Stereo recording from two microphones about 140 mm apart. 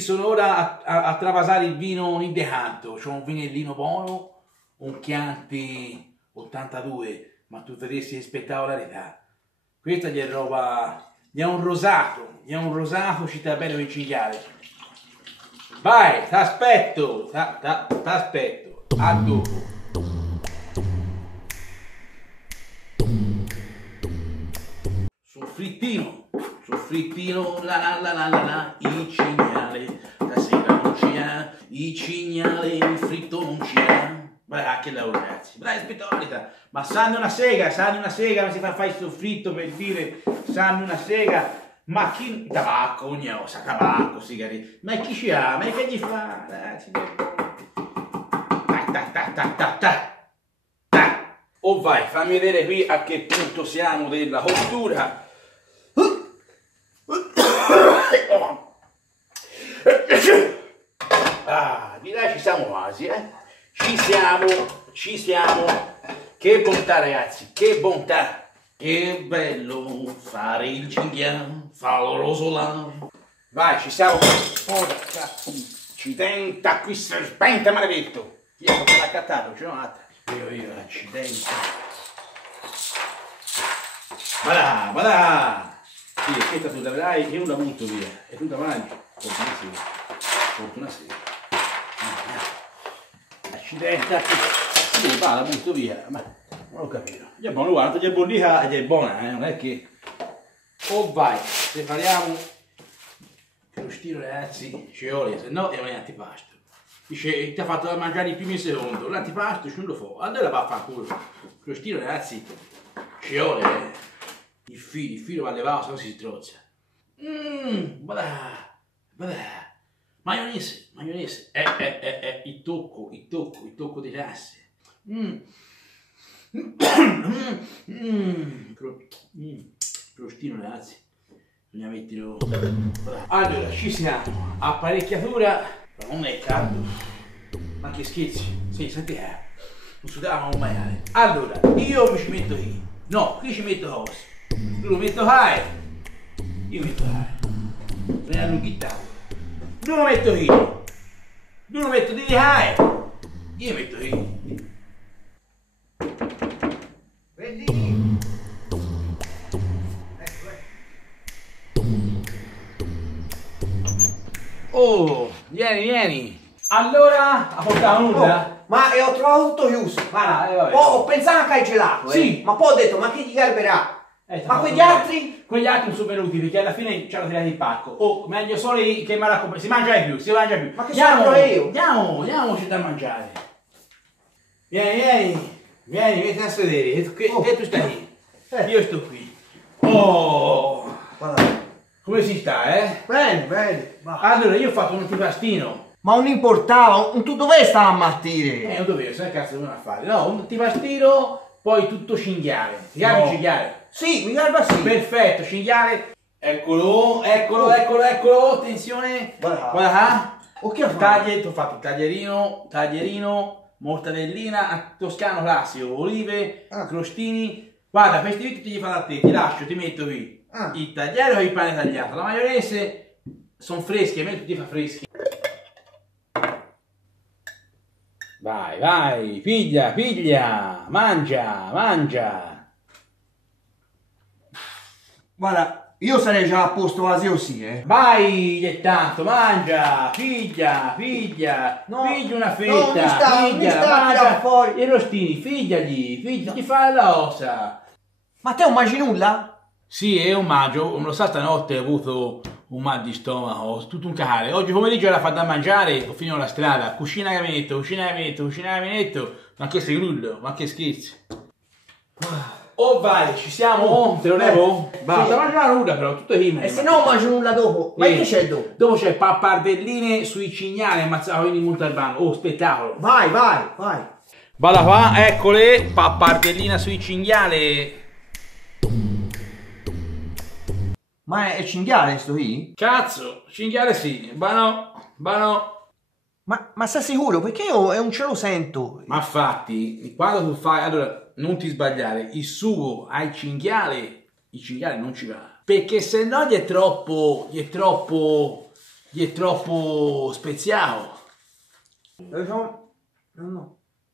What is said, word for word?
Sono ora a, a, a travasare il vino in decanto. C'ho un vinellino buono, un Chianti ottantadue, ma tu vedresti che spettacolarità. Questa gli è roba, gli è un rosato, gli è un rosato città bello in cinghiale. Vai, t'aspetto, t'aspetto, a dopo. Sul frittino, sul frittino, la la la la la, il cinghiale, stasera non c'è, il cinghiale, il fritto non c'è. Vai, che lavoro ragazzi, dai spettacolarità, ma sanno una sega, sanno una sega, ma si fa fare il soffritto per dire, sanno una sega, ma chi, tabacco, ognosa, tabacco, sigarette, ma chi ci ha, ma che gli fa, ragazzi, ta ta ta ta ta ta, ta. Oh vai, fammi vedere qui a che punto siamo della cottura. Ah, direi ci siamo quasi, eh. Ci siamo, ci siamo. Che bontà ragazzi, che bontà. Che bello fare il cinghiale, farlo rosolare. Vai, ci siamo. Porca, accidenta qui serpente maledetto. Chi è che l'ha accattato? Ce l'ho fatta. Io, io, accidente. Ma là, ma là. Sì, e questa tu la vedrai e non la butto via. E tu la mangi. Fortuna sì. Fortuna sì. Accidente, sì, va, la butto via, ma non ho capito. Gli è buono, guarda, gli è bollita ed è buona, eh, non è che... Oh vai, prepariamo lo stiro ragazzi, ci vuole, se no è un antipasto. Dice, ti ha fatto da mangiare i primi secondi, l'antipasto ci non lo fa, allora va a fare culo. Lo stiro ragazzi, ci vuole, eh. Il filo, il filo va levato, se no si strozza. Mmm, guarda, guarda. Maionese, maionese, eh, eh, eh, eh, il tocco, il tocco, il tocco di classe. Mmm, mmm, crostino ragazzi, bisogna metterlo. Allora, ci siamo, apparecchiatura, non è caldo, ma che scherzi, sì, senti, eh, non sudavamo un maiale. Allora, io mi ci metto qui, no, qui ci metto cosa, tu lo metto high, io metto high, prendi la lunghità. Tu lo metto qui, tu lo metto di high, io metto qui. Oh, vieni, vieni. Allora, ha portato nulla? Oh, ma ho trovato tutto chiuso. Ah, eh, vabbè. Oh, ho pensato anche al gelato, sì. Eh. Ma poi ho detto, ma chi ti garberà? Eh, ma quegli altri? Quegli altri non sono venuti perché alla fine ci hanno tirato il pacco. O meglio solo che me la compro. Si mangia di più, si mangia di più. Ma che sono io? Andiamo, andiamoci da mangiare. Vieni, vieni. Vieni, vieni a sedere. E tu, oh. e tu stai qui. Eh. Io sto qui. Oh! Guarda. Come si sta, eh? Bene, bene. Va. Allora, io ho fatto un antipastino. Ma non importava, un tu dove stava a mattire? Eh, non dovevo, sai cazzo non a fare. No, un antipastino, poi tutto cinghiale. Ti chiami no. cinghiale? Sì, mi garba sì. Perfetto, cinghiale. Eccolo, eccolo, oh. eccolo, eccolo. Attenzione. Guarda. Guarda. Oh, che ho fatto? Ti ho fatto taglierino, taglierino, mortadellina, toscano classico, olive, ah. crostini. Guarda, questi qui tutti li fanno a te, ti lascio, ti metto qui. Ah. Il tagliere o il pane tagliato. La maionese sono freschi, a me tutti fa freschi. Vai, vai, piglia, piglia, mangia, mangia. Guarda, io sarei già a posto quasi così, eh. Vai, che tanto, mangia, piglia, piglia, no, piglia una fetta, no, mi sta, piglia, mi sta mangia fuori. I rostini, figliagli, figli, no. Ti fai la ossa. Ma te non mangi nulla? Sì, è un mangio, non lo sa, stanotte ho avuto un mal di stomaco, tutto un cacare. Oggi pomeriggio era fatta a mangiare, ho finito la strada, cucina gabinetto, cucina gabinetto, cucina gabinetto, ma che sei grullo, ma che scherzi. Oh vai, ci siamo? Oh, te lo levo? Va. Senza mangiare nulla però, tutto rimane. E se no mangio nulla dopo, ma eh. che c'è dopo? Dopo c'è pappardelline sui cignali ammazzato in Montalbano, oh spettacolo. Vai, vai, vai. Vada qua, eccole, pappardellina sui cinghiale. Ma è cinghiale sto qui? Cazzo, cinghiale sì, ma no, ma no. Ma, ma sei sicuro? Perché io non ce lo sento. Ma infatti, quando tu fai, allora, non ti sbagliare, il sugo al cinghiale, il cinghiale non ci va. Perché se no gli è troppo, gli è troppo, gli è troppo speziato. No, no.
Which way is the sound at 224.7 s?
Centre (ahead or behind).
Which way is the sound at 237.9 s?
15° right (ahead or behind).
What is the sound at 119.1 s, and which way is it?
Speech, centre (ahead or behind).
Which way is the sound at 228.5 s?
15° right (ahead or behind).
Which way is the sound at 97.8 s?
55° right (ahead or behind).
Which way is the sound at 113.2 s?
Centre (ahead or behind).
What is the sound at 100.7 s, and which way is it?
A man's voice, centre (ahead or behind).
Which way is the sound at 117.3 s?
Centre (ahead or behind).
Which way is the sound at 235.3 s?
Centre (ahead or behind).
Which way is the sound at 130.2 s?
Centre (ahead or behind).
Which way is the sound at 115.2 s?
5° right (ahead or behind).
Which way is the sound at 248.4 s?
5° left (ahead or behind).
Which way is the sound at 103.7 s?
5° left (ahead or behind).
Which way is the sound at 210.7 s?
Centre (ahead or behind).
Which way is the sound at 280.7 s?
Centre (ahead or behind).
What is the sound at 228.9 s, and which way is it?
Speech, 30° right (ahead or behind).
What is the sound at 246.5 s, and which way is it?
Speech, 5° right (ahead or behind).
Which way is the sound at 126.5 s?
Centre (ahead or behind).